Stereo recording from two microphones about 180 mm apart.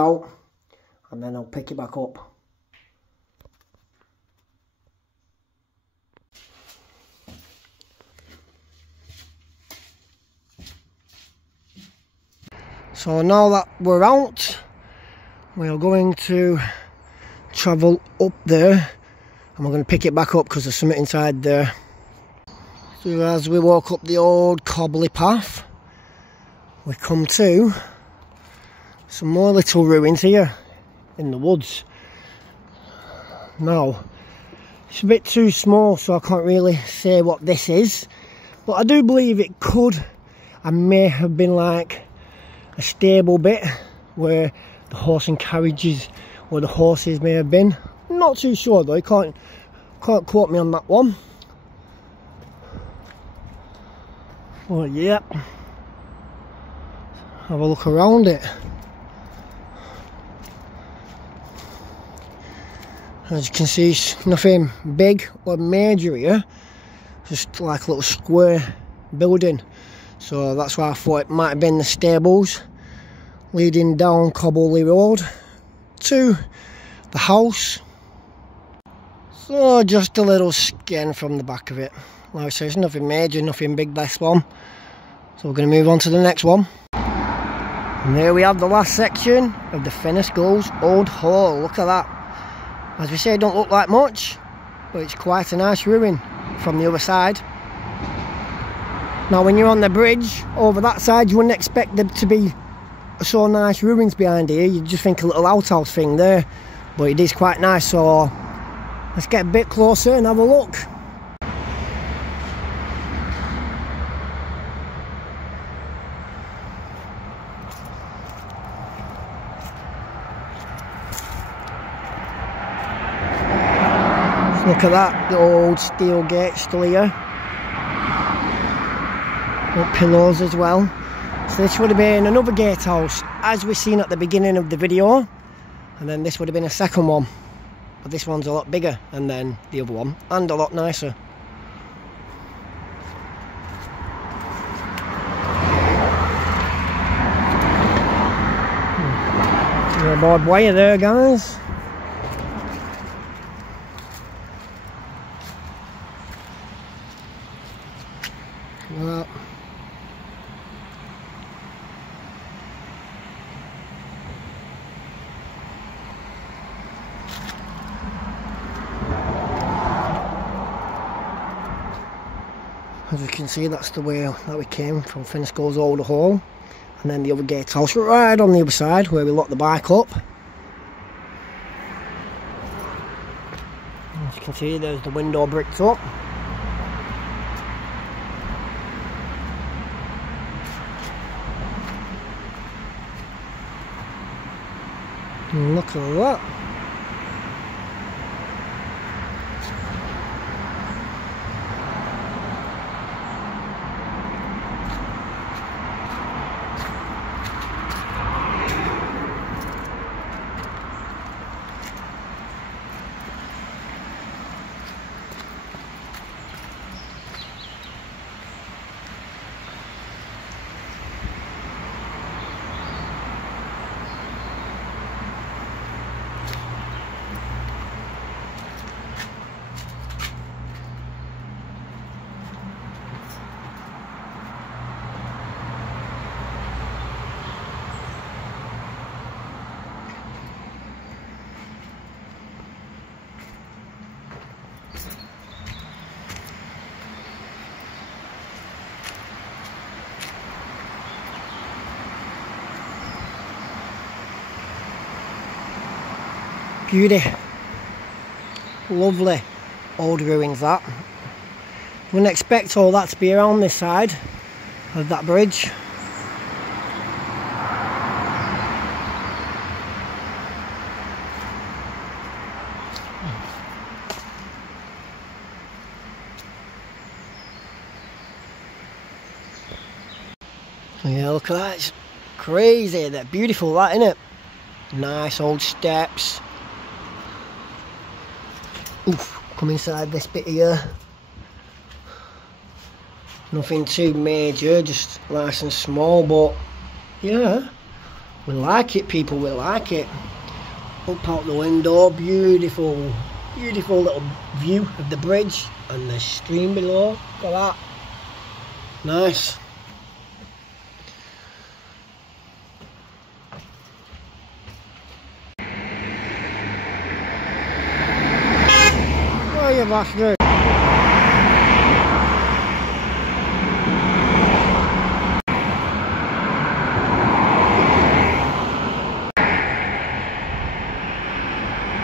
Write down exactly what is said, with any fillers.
out, and then I'll pick it back up. So now that we're out, we are going to travel up there, and we're going to pick it back up because there's something inside there. So as we walk up the old cobbly path, we come to some more little ruins here in the woods. Now, it's a bit too small, so I can't really say what this is, but I do believe it could and may have been like a stable bit where the horse and carriages or the horses may have been. I'm not too sure though, you can't, can't quote me on that one. Well, yep. Have a look around it. As you can see, it's nothing big or major here, just like a little square building. So that's why I thought it might have been the stables leading down Cobbley Road to the house. So just a little skin from the back of it. Like I say, it's nothing major, nothing big, this one. So we're going to move on to the next one. And there we have the last section of the Fenner-Schools Old Hall. Look at that. As we say, it don't look like much, but it's quite a nice ruin from the other side. Now when you're on the bridge over that side, you wouldn't expect there to be so nice ruins behind here. You'd just think a little outhouse thing there, but it is quite nice. So let's get a bit closer and have a look. Look at that, the old steel gate still here. Up pillows as well. So this would have been another gatehouse as we seen at the beginning of the video, and then this would have been a second one, but this one's a lot bigger and then the other one, and a lot nicer. You're a barbed wire there, guys. Well, as you can see, that's the way that we came from Fenner-Schools Old Hall. And then the other gatehouse right on the other side where we lock the bike up. As you can see, there's the window bricked up. And look at that. Beauty. Lovely old ruins that. Wouldn't expect all that to be around this side of that bridge. Yeah, look at that, it's crazy, that beautiful that, isn't it? Nice old steps. Oof, come inside this bit here. Nothing too major, just nice and small, but yeah, we like it, people, we like it. Up out the window, beautiful, beautiful little view of the bridge and the stream below. Look at that. Nice. Oh, you bastard.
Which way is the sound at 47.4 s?
20° left (ahead or behind).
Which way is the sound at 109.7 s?
35° left (ahead or behind).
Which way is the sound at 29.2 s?
15° left (ahead or behind).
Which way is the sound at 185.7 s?
20° left (ahead or behind).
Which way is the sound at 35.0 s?
10° left (ahead or behind).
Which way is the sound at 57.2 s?
10° left (ahead or behind).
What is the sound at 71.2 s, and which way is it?
Speech, centre (ahead or behind).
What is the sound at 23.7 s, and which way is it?
Speech, centre (ahead or behind).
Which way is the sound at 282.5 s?
Centre (ahead or behind).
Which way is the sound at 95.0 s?
5° left (ahead or behind).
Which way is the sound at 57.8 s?
25° left (ahead or behind).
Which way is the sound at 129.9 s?
Centre (ahead or behind).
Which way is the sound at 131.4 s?
10° right (ahead or behind).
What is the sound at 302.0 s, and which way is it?
Speech, centre (ahead or behind).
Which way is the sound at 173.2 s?
10° left (ahead or behind).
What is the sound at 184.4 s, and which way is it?
Speech, 10° left (ahead or behind).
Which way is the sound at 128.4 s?
40° right (ahead or behind).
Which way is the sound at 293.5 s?
5° right (ahead or behind).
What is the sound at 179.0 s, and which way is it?
Speech, 10° right (ahead or behind).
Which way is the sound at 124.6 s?
15° left (ahead or behind).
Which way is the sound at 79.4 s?
5° left (ahead or behind).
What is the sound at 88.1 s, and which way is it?
Speech, 10° left (ahead or behind).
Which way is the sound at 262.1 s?
5° left (ahead or behind).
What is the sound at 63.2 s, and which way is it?
Speech, 5° right (ahead or behind).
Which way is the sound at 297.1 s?
10° left (ahead or behind).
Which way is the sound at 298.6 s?
5° left (ahead or behind).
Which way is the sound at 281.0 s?
Centre (ahead or behind).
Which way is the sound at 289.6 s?
10° left (ahead or behind).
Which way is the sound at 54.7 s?
10° left (ahead or behind).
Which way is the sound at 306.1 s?
20° right (ahead or behind).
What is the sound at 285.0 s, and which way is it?
Speech, centre (ahead or behind).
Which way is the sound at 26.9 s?
10° left (ahead or behind).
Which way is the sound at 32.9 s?
20° left (ahead or behind).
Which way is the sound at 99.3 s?
5° left (ahead or behind).